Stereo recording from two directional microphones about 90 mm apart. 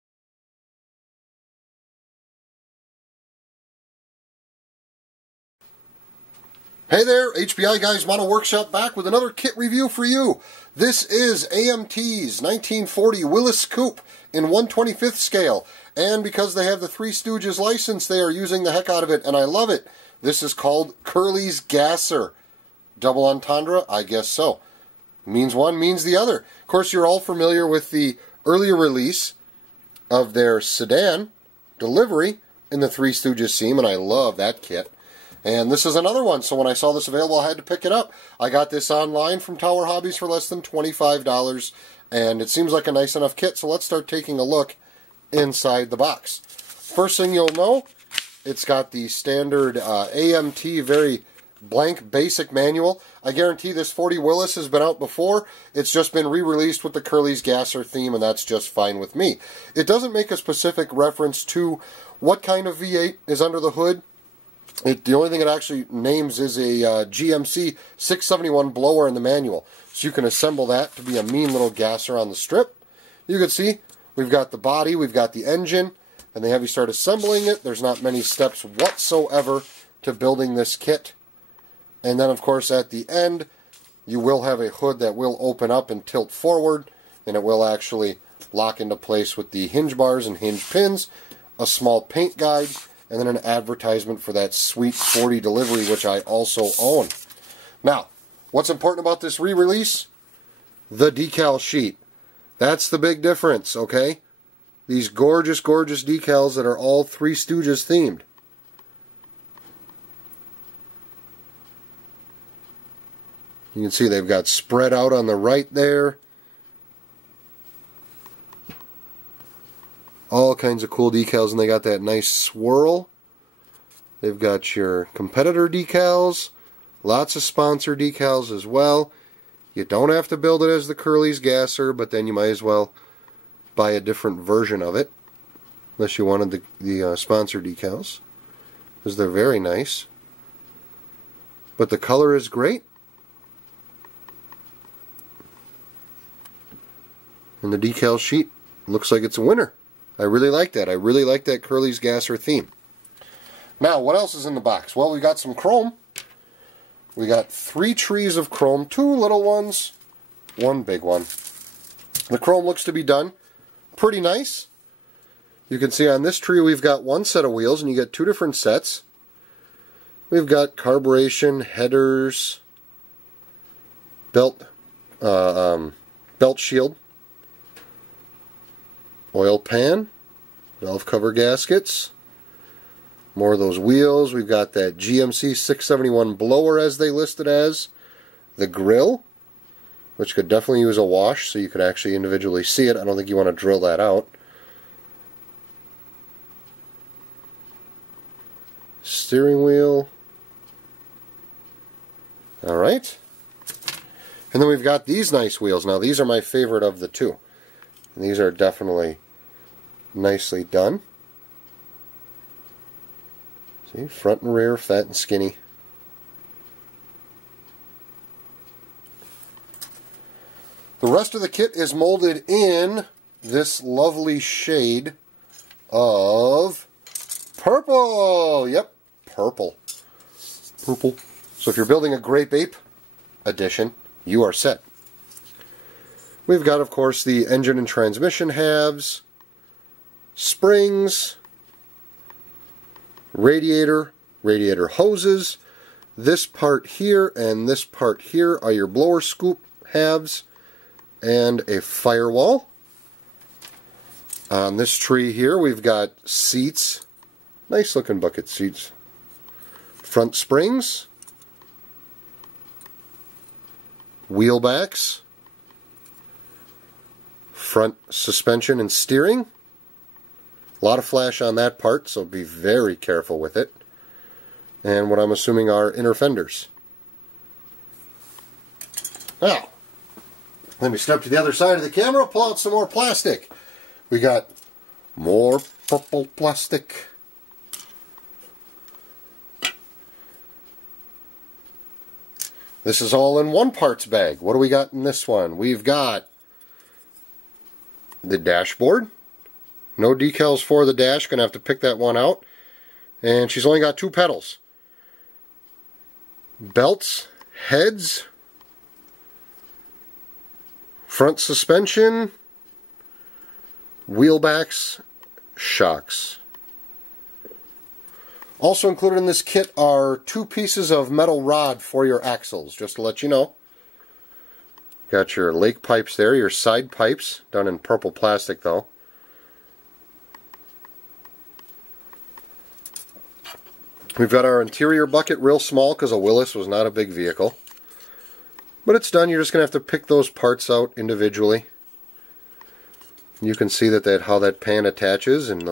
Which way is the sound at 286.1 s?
35° left (ahead or behind).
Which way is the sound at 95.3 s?
30° right (ahead or behind).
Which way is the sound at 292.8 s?
30° left (ahead or behind).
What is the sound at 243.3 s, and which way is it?
Speech, 15° right (ahead or behind).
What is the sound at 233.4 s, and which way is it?
Speech, 30° right (ahead or behind).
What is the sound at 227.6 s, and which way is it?
Speech, 30° right (ahead or behind).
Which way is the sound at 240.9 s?
15° right (ahead or behind).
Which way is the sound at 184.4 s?
20° right (ahead or behind).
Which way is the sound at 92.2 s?
25° right (ahead or behind).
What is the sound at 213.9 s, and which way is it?
Speech, 20° right (ahead or behind).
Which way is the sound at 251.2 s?
15° right (ahead or behind).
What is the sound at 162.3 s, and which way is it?
Speech, 30° right (ahead or behind).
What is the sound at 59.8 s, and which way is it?
Speech, 35° right (ahead or behind).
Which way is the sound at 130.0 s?
20° right (ahead or behind).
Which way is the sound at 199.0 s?
15° right (ahead or behind).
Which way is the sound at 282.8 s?
30° left (ahead or behind).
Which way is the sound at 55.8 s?
25° right (ahead or behind).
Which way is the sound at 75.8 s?
25° right (ahead or behind).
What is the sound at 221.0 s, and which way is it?
Speech, 35° right (ahead or behind).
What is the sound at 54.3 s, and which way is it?
Speech, 5° right (ahead or behind).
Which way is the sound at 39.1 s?
25° right (ahead or behind).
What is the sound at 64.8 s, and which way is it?
Speech, 35° right (ahead or behind).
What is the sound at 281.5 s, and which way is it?
Speech, 50° left (ahead or behind).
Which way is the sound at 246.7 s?
35° right (ahead or behind).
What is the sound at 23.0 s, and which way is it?
Speech, 25° right (ahead or behind).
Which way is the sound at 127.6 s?
25° right (ahead or behind).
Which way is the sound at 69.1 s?
25° right (ahead or behind).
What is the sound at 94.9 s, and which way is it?
Rub, 5° right (ahead or behind).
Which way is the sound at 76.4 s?
25° right (ahead or behind).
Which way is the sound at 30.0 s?
5° right (ahead or behind).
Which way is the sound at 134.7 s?
5° right (ahead or behind).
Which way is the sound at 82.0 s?
25° right (ahead or behind).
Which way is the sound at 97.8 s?
40° right (ahead or behind).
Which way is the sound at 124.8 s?
55° right (ahead or behind).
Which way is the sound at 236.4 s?
30° right (ahead or behind).